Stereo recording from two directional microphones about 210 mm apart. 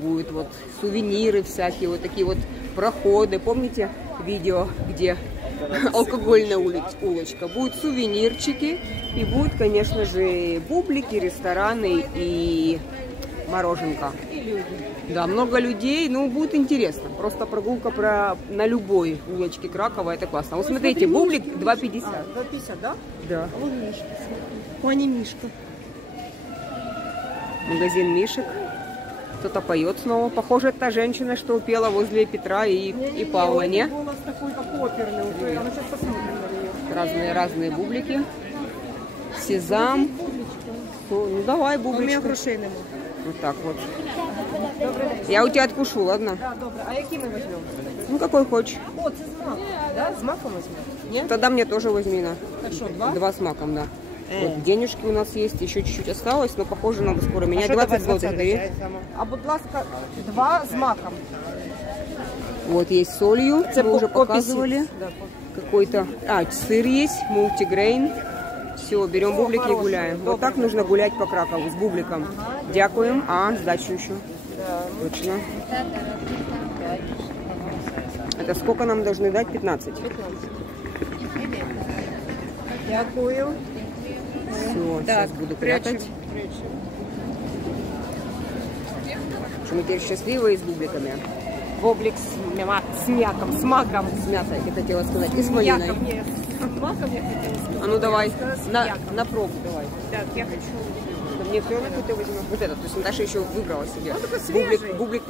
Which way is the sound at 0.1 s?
10° left (ahead or behind).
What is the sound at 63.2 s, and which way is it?
Speech, 15° left (ahead or behind).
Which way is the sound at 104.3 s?
10° right (ahead or behind).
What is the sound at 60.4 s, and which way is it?
Speech, centre (ahead or behind).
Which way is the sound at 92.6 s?
5° right (ahead or behind).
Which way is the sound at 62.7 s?
15° left (ahead or behind).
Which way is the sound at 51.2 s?
10° left (ahead or behind).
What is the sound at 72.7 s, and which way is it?
Speech, 5° right (ahead or behind).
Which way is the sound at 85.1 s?
45° right (ahead or behind).